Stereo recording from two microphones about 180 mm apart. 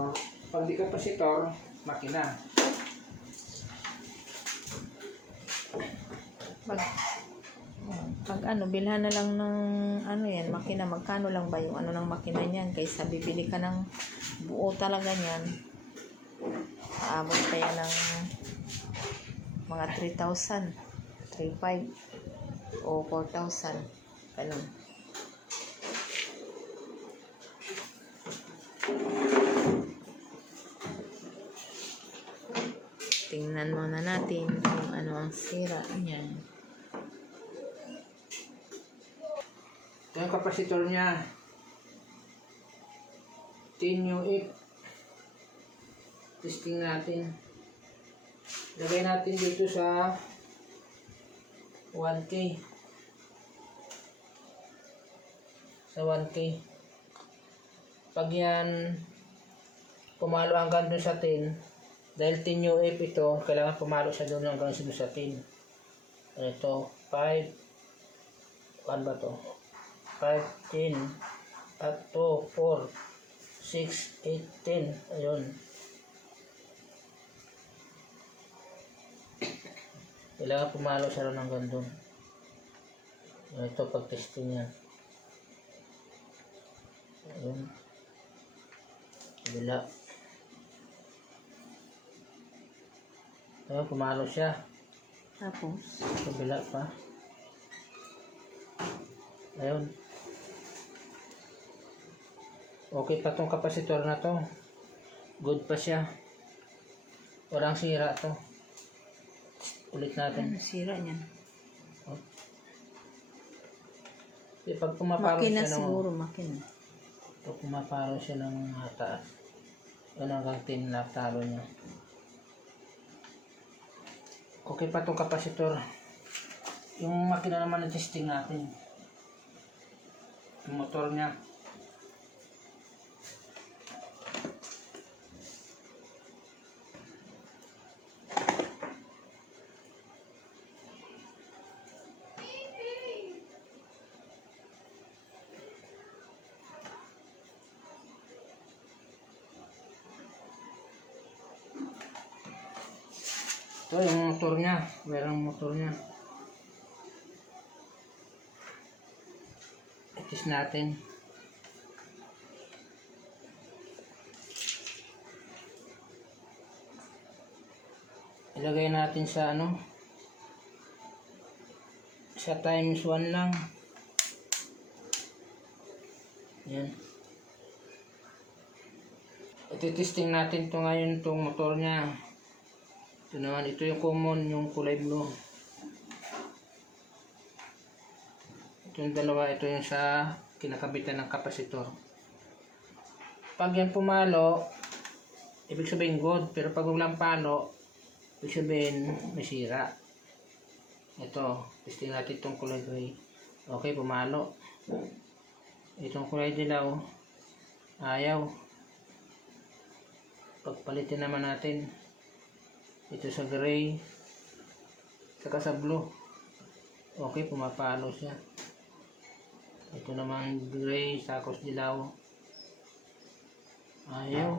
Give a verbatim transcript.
Pag di kapasitor, makina. Pag, pag ano, bilhan na lang ng ano yan, makina. Magkano lang ba yung ano ng makina niyan? Kaysa bibili ka ng buo talaga niyan. Aabot pa yan ng mga three thousand, three thousand five o four thousand. Ganun. Tingnan muna natin kung ano ang sira niyan. Ito yung kapasitor niya. ten U F. Testing natin. Lagay natin dito sa one K. Sa one K. Pag yan pumalo hanggang dun sa ten, dahil ten U F ito, kailangan pumalo siya doon hanggang sa ten. Ito, five. Ano ba to? five, ten. At two, four, six, eight, ten. Ayun. Kailangan pumalo siya doon hanggang doon. Ito, pag-testing yan. Ayun. Bila. Ayun, pumalo siya. Tapos? Kabila pa. Ayun. Okay pa tong kapasitor na to. Good pa siya. Walang sira to. Ulit natin. Ano sira niyan? Oh. E, pag pumaparo makina siya ng... siguro, makina. Pag pumaparo siya ng taas. Ano hanggang ten na talo niya. Okay pa tong kapasitor. Yung makina naman na testing natin. Yung motor niya. Ito yung motor niya, merong motor niya. I-test natin. Ilagay natin sa ano, sa times one lang. Yan. Iti-testing natin to ngayon, itong motor niya. Ito naman, ito yung common, yung kulay blue. Ito yung dalawa, ito yung sa kinakabitan ng kapasitor. Pag yan pumalo, ibig sabihin good, pero pag walang palo, ibig sabihin may sira. Ito, testing natin itong kulay gray. Okay, pumalo. Itong kulay dilaw, ayaw. Pagpalitin naman natin. Ito sa gray, saka sa blue. Okay, pumapalo siya. Ito naman gray, sakos dilaw. Ayaw.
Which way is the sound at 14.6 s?
10° left (ahead or behind).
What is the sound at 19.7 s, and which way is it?
Speech, 15° left (ahead or behind).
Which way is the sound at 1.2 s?
40° left (ahead or behind).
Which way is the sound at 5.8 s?
Centre (ahead or behind).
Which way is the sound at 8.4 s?
10° left (ahead or behind).